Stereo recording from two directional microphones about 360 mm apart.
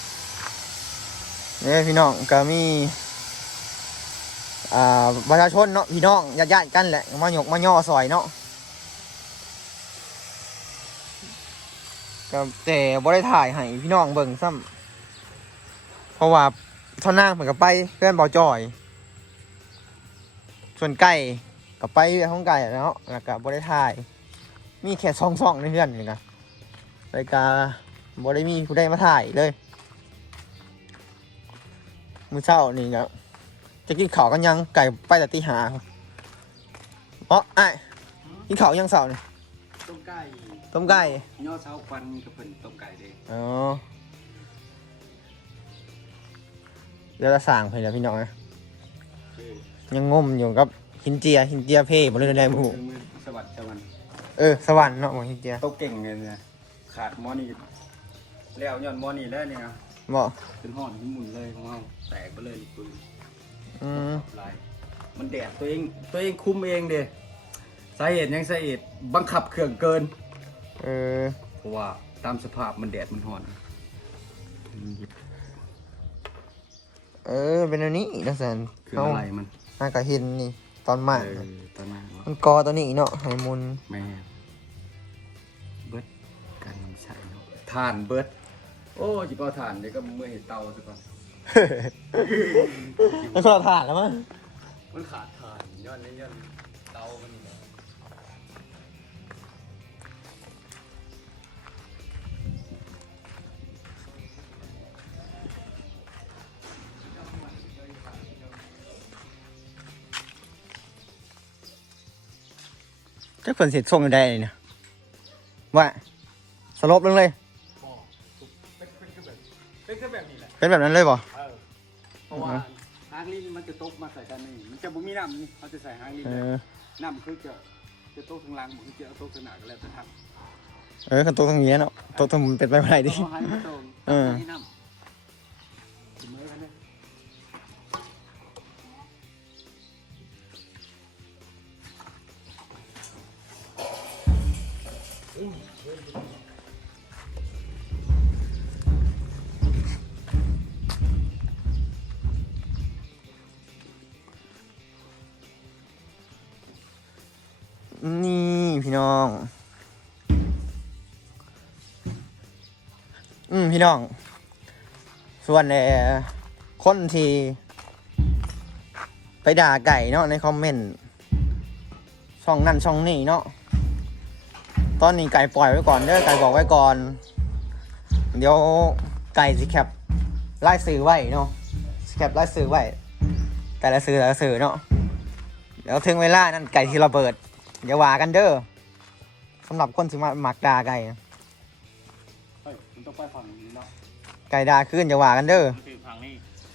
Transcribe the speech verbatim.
เนี่ยพี่น้องก็มีอ่าประชาชนเนาะพี่น้องญาติๆกันแหละมาหยกมาย่อซอยเนาะก็แต่บ่ได้ถ่ายให้พี่น้องเบิ่งซ้ำเพราะว่าท่อนางเหมือนกับไปเพื่อนเบาจอยส่วนไก่กับไปห้องไก่เนาะแล้วก็บ่ได้ถ่ายมีแค่ซองๆในเพื่อนนี่นะรายการบ่ได้มีผู้ใดมาถ่ายเลยมื้อเช้านี่ครับจะกินข้าวกันยังไก่ไปแต่ตีหาอ๋อไอ้กินข้าวยังเช้านี่ต้มไก่ต้มไก่ย่อเช้าควันกับเพิ่นต้มไก่เด้อ๋อเดี๋ยวจะสั่งไปแล้วพี่น้องนะยังงมอยู่กับหินเจียหินเจียเพ่บนเรือได้หมู่สวรรค์สวรรค์เออสวรรค์เนาะหินเจียโตเก่งเลยเนี่ยขาดมอนี่แล้วย้อนมอนี่แล้วเนี่ยบ่เป็นห่อนที่หมุนเลยของเราแตกไปเลยปืนอืมมันแดดตัวเองตัวเองคุมเองเด้สาเหตุยังสาเหตุบังคับเครื่องเกินเออเพราะว่าตามสภาพมันแดดมันห่อนเออเป็นอันนี้นะแซนคืออะไรมันน่ากระหินนี่ตอนมากตอนมากมันกอตัวนี้เนาะไฮมุนแม่เบิร์ดกันใช่เนาะทานเบิร์ดโอ้จิบเอาทานเดี๋ยวก็เมื่อเห็นเตาซะก่อนมันขาดทานแล้วมั้งมันขาดทานย้อนนี่ย้อนเตามันจะคนเสร็จส่งได้เนี่ยว่าสลบลงเลยเป็นแบบนี้แหละเป็นแบบนั้นเลยป่ะเพราะว่าหางลิ้นมันจะตกมาใส่กันนี่มันจะบุมีน้ำนี่เขาจะใส่หางลิ้นน้ำคือจะจะตกทางล่างมันคือจะเอาตกขนาดกันแล้วจะทำเออคันตกทางนี้เนาะตกทางมันเป็นไปไม่ได้ดิเออนี่พี่น้องอืมพี่น้องส่วนเนี่ยคนที่ไปด่าไก่เนาะในคอมเมนต์ช่องนั่นช่องนี่เนาะตอนนี้ไก่ปล่อยไว้ก่อนเด้อไก่บอกไว้ก่อนเดี๋ยวไก่สิแคปไล่ซื้อไว้เนาะสิแคปไล่ซื้อไว้แต่ละซื้อแต่ละซื้อเนาะเดี๋ยวถึงเวลานั้นไก่ที่ระเบิดอย่าว่ากันเด้อสำหรับคนที่มาหมักด่าไก่เฮ้ยมันต้องไปฝั่งนี้เนาะไก่ด่าขึ้นอย่าว่ากันเด้อฝั่งนี้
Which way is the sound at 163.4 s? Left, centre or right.
Centre.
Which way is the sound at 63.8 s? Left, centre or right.
Centre.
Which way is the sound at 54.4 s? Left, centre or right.
Centre.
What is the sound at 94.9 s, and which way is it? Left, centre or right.
Speech, centre.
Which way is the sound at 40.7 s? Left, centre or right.
Centre.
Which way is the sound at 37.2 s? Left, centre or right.
Centre.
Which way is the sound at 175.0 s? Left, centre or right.
Centre.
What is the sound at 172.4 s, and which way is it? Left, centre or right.
A man's voice, centre.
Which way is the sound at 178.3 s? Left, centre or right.
Centre.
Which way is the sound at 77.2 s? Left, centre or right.
Centre.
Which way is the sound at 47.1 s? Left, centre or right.
Centre.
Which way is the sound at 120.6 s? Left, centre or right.
Centre.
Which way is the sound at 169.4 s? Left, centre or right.
Centre.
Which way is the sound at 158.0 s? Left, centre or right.
Centre.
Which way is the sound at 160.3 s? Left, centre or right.
Right.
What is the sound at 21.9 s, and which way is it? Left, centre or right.
Speech, centre.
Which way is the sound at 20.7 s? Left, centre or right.
Centre.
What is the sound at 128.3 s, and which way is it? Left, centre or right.
Speech, centre.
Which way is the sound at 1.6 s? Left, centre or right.
Centre.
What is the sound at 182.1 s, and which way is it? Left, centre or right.
A man's voice, centre.